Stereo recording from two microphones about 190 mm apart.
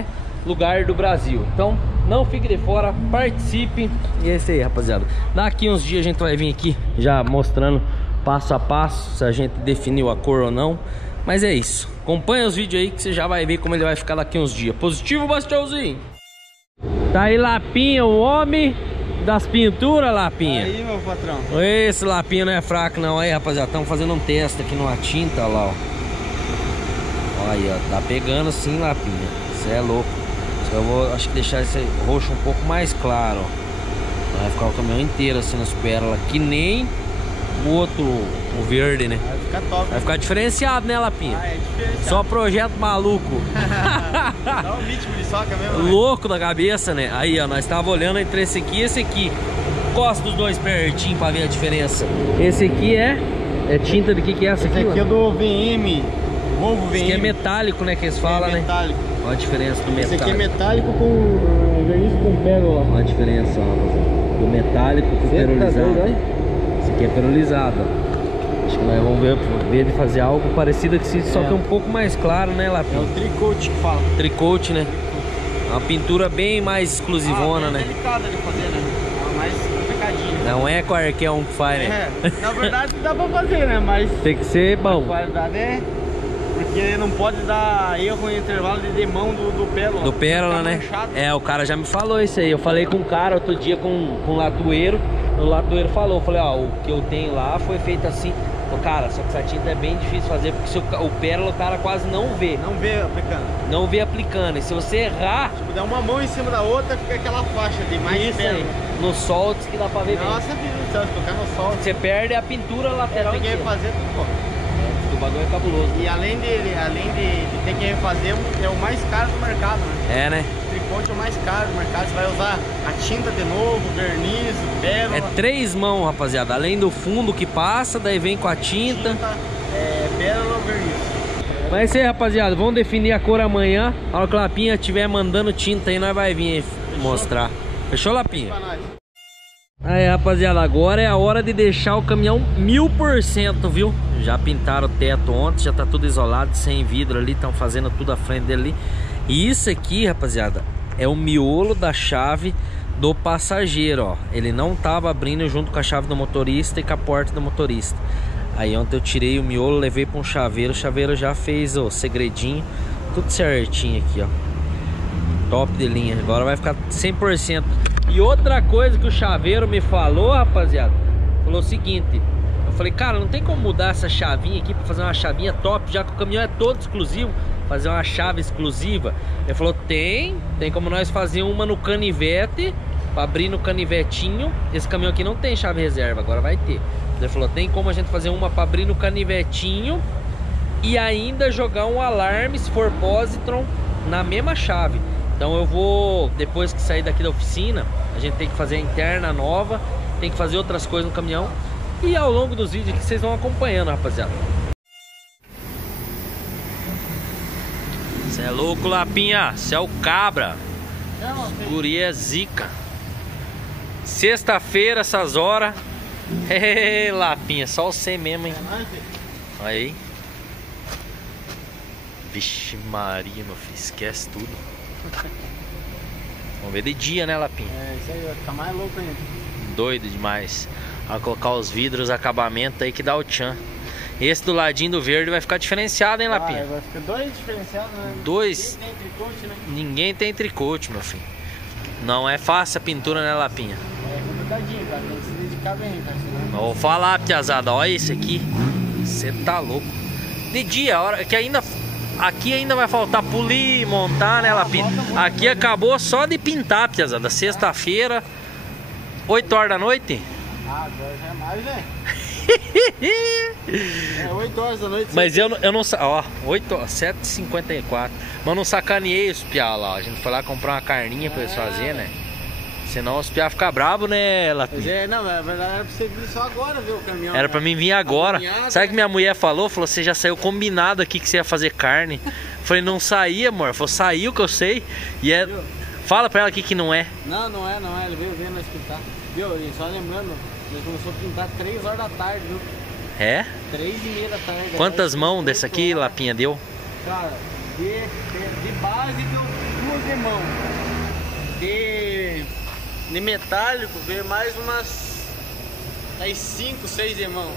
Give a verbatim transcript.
lugar do Brasil. Então não fique de fora, participe. E é isso aí, rapaziada. Daqui uns dias a gente vai vir aqui já mostrando passo a passo se a gente definiu a cor ou não. Mas é isso, acompanha os vídeos aí que você já vai ver como ele vai ficar daqui uns dias. Positivo, Bastiãozinho? Tá aí Lapinha, o homem das pinturas, Lapinha. Aí, meu patrão. Esse Lapinha não é fraco não. Aí, rapaziada, estamos fazendo um teste aqui numa tinta, lá, ó. Olha aí, ó, tá pegando sim, Lapinha. Você é louco. Eu vou, acho que deixar esse roxo um pouco mais claro, ó. Vai ficar o caminhão inteiro assim nas pérolas, que nem o outro, o verde, né? Vai ficar top. Vai ficar diferenciado, né, Lapinha? Ah, é diferenciado. Só projeto maluco. Dá um ritmo de soca mesmo, né? Louco da cabeça, né? Aí, ó, nós tava olhando entre esse aqui e esse aqui. Costa dos dois pertinho pra ver a diferença. Esse aqui é... É tinta de que que é essa aqui? Esse aqui é do V M. Volvo V M. Esse aqui é metálico, né, que eles falam, é metálico. Né? Olha a diferença do metálico. Esse aqui é metálico com verniz com pérola. Olha a diferença, ó, do metálico com perolizado. Tá, esse aqui é perolizado, ó. Acho que nós vamos ver, ver de fazer algo parecido que se só é. que é um pouco mais claro, né, Lapinha? É o tricote que fala. Tricote, né? Uma pintura bem mais exclusivona, ah, né? É delicada de fazer, né? É mais complicadinha. Não é qualquer um que faz, né? É, na verdade dá pra fazer, né? Mas tem que ser bom. A qualidade é... Porque não pode dar erro em intervalo de demão do, do pérola. Do pérola, né? Manchado. É, o cara já me falou isso aí. Eu falei com um cara outro dia com, com um latoeiro. O latoeiro falou, eu falei, ó, o que eu tenho lá foi feito assim. Cara, só que essa tinta é bem difícil fazer, porque se o, o pérola o cara quase não vê. Não vê aplicando. Não vê aplicando. E se você errar... Tipo, der uma mão em cima da outra, fica aquela faixa de mais isso pérola. Aí. No sol que dá pra ver bem. Nossa, filho, se tocar no sol... Você perde a pintura lateral. Tem que refazer tudo, pô. O bagulho é cabuloso. E além de, além de, de ter que refazer, é o mais caro do mercado, né? É, né? O tricote é o mais caro do mercado. Você vai usar a tinta de novo, verniz, pérola. É três mãos, rapaziada. Além do fundo que passa, daí vem com a tinta. tinta é, pérola ou verniz. Mas é isso aí, rapaziada. Vamos definir a cor amanhã. A hora que o Lapinha estiver mandando tinta aí, nós vai vir Fechou? mostrar. Fechou, Lapinha? Aí, rapaziada, agora é a hora de deixar o caminhão mil por cento, viu? Já pintaram o teto ontem, já tá tudo isolado, sem vidro ali, estão fazendo tudo à frente dele ali. E isso aqui, rapaziada, é o miolo da chave do passageiro, ó. Ele não tava abrindo junto com a chave do motorista e com a porta do motorista. Aí ontem eu tirei o miolo, levei para um chaveiro, o chaveiro já fez o segredinho. Tudo certinho aqui, ó. Top de linha. Agora vai ficar cem por cento. E outra coisa que o chaveiro me falou, rapaziada, falou o seguinte. Eu falei, cara, não tem como mudar essa chavinha aqui pra fazer uma chavinha top, já que o caminhão é todo exclusivo, fazer uma chave exclusiva. Ele falou, tem, tem como nós fazer uma no canivete, pra abrir no canivetinho. Esse caminhão aqui não tem chave reserva, agora vai ter. Ele falou, tem como a gente fazer uma pra abrir no canivetinho e ainda jogar um alarme, se for positron, na mesma chave. Então eu vou, depois que sair daqui da oficina, a gente tem que fazer a interna nova, tem que fazer outras coisas no caminhão. E ao longo dos vídeos que vocês vão acompanhando, rapaziada. Cê é louco, Lapinha, cê é o cabra. Guri é zica. Sexta-feira, essas horas. Hehehe, Lapinha, só você mesmo, hein. Olha aí. Vixe Maria, meu filho, esquece tudo. Vamos ver de dia, né, Lapinha? É, isso aí vai ficar mais louco ainda. Doido demais. Vai colocar os vidros, acabamento aí que dá o tchan. Esse do ladinho do verde vai ficar diferenciado, hein, Lapinha? Ah, vai ficar dois diferenciados, né? Dois. Ninguém tem tricote, né? Ninguém tem tricote, meu filho. Não é fácil a pintura, né, Lapinha? É complicadinho, cara. Tem que se dedicar bem, cara. Senão... Vou falar, piazada. Olha isso aqui. Você tá louco. De dia, a hora que ainda... Aqui ainda vai faltar polir, montar, né, Lapinha? Aqui acabou só de pintar, piazada. Sexta-feira, oito horas da noite. Ah, agora já é mais, né? É oito horas da noite. Mas eu, eu não... Ó, sete e cinquenta e quatro. Mas não sacaneei os piá lá. A gente foi lá comprar uma carninha pra eles é. fazerem, né? Senão os piá ficam bravos, né, Lapinha? É, não, na verdade era pra você vir só agora ver o caminhão. Era pra mim vir agora. Sabe o que minha mulher falou? Falou, você já saiu combinado aqui que você ia fazer carne. Falei, não saía, amor. Falou, saiu que eu sei. E é... Fala pra ela aqui que não é. Não, não é, não é. Ele veio ver nós pintar. Viu? E só lembrando, ele começou a pintar três horas da tarde, viu? É? três e meia da tarde. Quantas mãos dessa aqui, Lapinha, deu? Cara, de, de, de base deu duas de mão. De, de metálico veio mais umas... Aí cinco, seis de mão.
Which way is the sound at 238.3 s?
Centre (ahead or behind).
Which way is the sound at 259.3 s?
5° left (ahead or behind).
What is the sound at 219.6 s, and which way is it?
Speech, 5° left (ahead or behind).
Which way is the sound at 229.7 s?
5° left (ahead or behind).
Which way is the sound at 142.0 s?
Centre (ahead or behind).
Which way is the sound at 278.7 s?
10° left (ahead or behind).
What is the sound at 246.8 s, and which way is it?
Speech, centre (ahead or behind).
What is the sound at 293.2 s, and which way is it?
Speech, 5° left (ahead or behind).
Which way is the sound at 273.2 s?
5° left (ahead or behind).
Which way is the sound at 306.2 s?
50° left (ahead or behind).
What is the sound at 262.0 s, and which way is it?
Speech, 10° left (ahead or behind).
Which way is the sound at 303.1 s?
20° left (ahead or behind).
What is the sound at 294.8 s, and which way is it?
Speech, centre (ahead or behind).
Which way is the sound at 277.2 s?
5° left (ahead or behind).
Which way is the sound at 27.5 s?
Centre (ahead or behind).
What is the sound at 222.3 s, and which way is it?
Speech, 5° left (ahead or behind).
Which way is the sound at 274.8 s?
40° left (ahead or behind).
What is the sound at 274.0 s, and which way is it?
Speech, 30° left (ahead or behind).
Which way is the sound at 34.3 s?
Centre (ahead or behind).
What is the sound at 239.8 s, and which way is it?
Speech, 5° left (ahead or behind).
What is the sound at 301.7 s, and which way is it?
Speech, 65° left (ahead or behind).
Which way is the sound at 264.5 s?
30° left (ahead or behind).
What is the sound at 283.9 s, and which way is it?
Speech, centre (ahead or behind).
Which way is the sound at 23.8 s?
Centre (ahead or behind).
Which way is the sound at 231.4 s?
15° left (ahead or behind).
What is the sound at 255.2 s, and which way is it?
Speech, 5° left (ahead or behind).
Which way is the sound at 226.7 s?
5° left (ahead or behind).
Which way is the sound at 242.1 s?
5° right (ahead or behind).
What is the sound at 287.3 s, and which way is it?
Speech, 35° left (ahead or behind).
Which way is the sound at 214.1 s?
5° left (ahead or behind).